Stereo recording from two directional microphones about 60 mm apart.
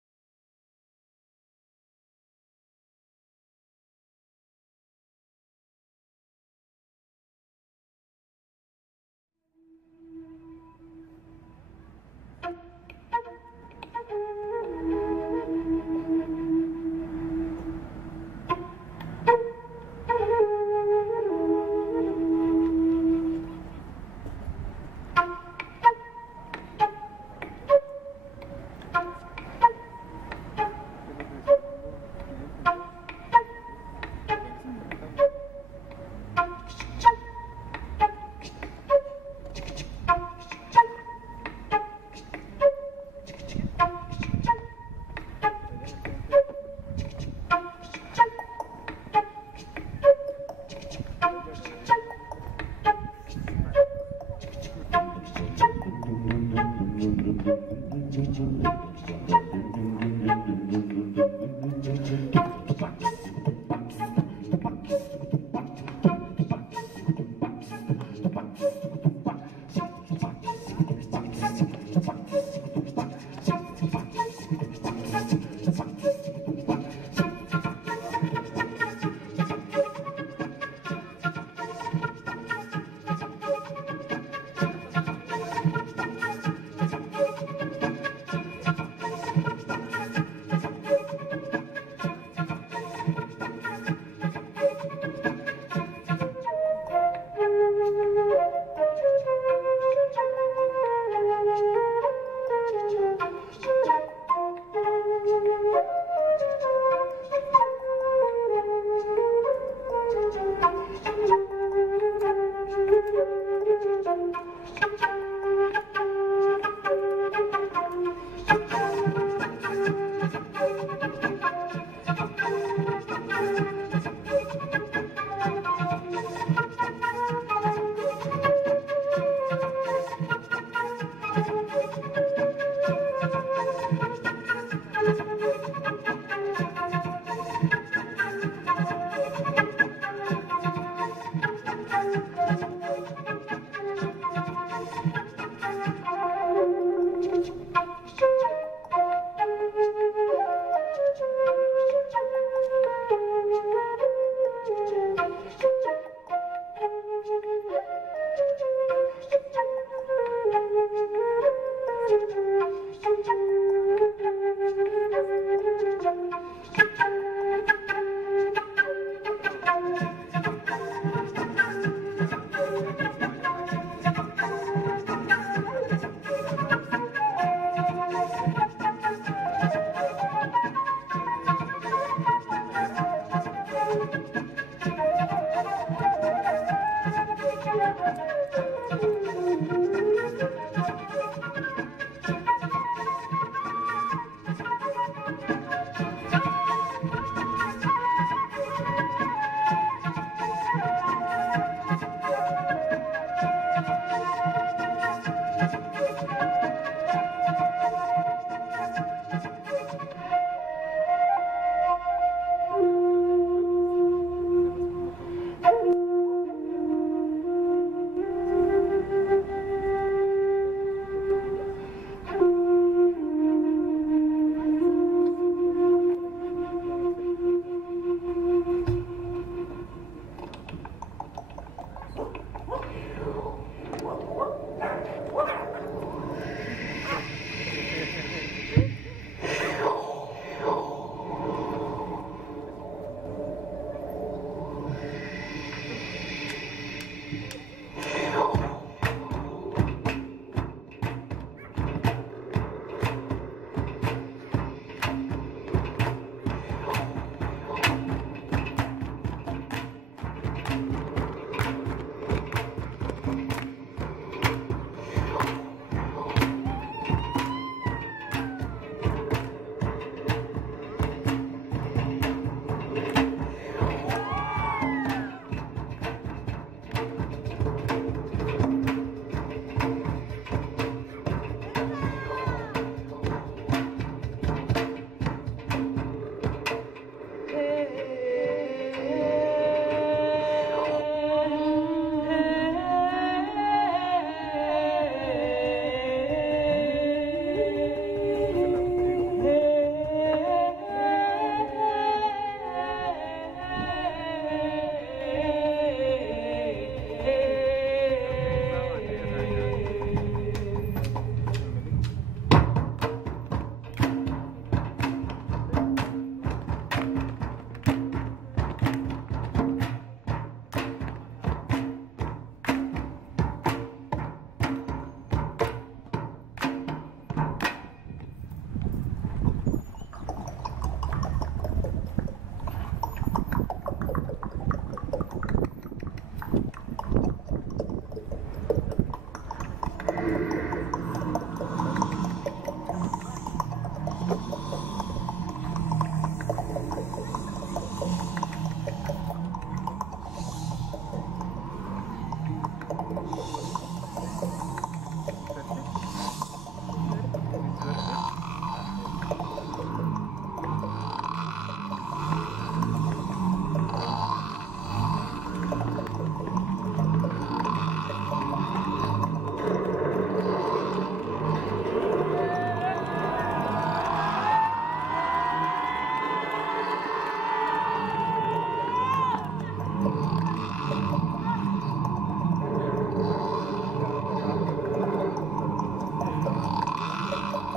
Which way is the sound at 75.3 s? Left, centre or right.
Left.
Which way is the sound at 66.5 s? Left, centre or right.
Left.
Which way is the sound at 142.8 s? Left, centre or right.
Left.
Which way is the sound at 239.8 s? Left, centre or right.
Left.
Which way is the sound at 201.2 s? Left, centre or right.
Left.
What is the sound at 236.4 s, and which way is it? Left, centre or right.
Music, left.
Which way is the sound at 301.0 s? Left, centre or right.
Left.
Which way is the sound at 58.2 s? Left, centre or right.
Left.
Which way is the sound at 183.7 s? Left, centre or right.
Left.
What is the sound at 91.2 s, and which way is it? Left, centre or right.
Music, left.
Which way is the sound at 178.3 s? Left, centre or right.
Left.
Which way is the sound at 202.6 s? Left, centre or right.
Centre.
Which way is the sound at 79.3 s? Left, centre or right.
Centre.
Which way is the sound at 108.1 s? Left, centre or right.
Left.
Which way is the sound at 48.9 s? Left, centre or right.
Left.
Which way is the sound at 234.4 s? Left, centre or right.
Right.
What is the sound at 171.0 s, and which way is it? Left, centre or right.
Music, left.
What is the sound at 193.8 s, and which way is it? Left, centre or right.
Flute, centre.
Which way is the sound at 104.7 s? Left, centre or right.
Left.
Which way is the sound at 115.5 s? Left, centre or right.
Left.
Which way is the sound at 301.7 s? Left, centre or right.
Centre.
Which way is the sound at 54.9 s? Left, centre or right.
Left.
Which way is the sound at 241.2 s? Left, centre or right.
Centre.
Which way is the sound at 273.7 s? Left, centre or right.
Left.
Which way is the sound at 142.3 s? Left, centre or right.
Centre.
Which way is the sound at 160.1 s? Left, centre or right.
Centre.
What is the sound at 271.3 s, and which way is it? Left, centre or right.
Music, left.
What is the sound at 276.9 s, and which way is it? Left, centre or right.
Music, centre.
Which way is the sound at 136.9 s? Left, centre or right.
Left.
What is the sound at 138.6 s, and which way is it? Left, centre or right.
Music, left.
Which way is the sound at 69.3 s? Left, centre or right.
Left.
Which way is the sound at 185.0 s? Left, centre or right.
Left.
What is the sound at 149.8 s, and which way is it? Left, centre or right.
Flute, centre.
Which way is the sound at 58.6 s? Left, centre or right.
Left.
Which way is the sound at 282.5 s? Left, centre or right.
Centre.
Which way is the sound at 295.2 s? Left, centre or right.
Left.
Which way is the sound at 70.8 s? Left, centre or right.
Left.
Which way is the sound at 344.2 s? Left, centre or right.
Left.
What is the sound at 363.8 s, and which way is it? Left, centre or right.
Didgeridoo, centre.